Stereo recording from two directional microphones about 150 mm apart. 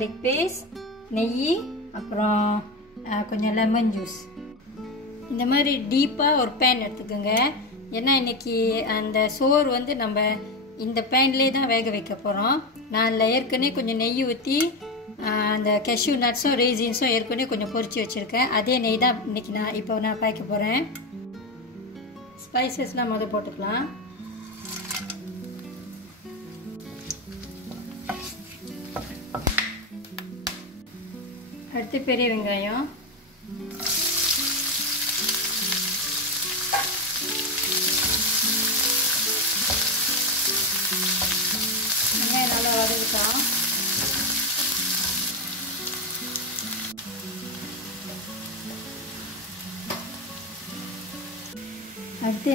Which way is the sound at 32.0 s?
90° left.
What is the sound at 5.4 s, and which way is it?
A woman's voice, 90° left.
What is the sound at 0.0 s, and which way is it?
Speech, 20° left (ahead or behind).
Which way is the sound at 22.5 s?
90° left.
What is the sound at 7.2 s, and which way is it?
A woman's voice, 90° left.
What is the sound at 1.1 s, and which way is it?
Speech, 50° left (ahead or behind).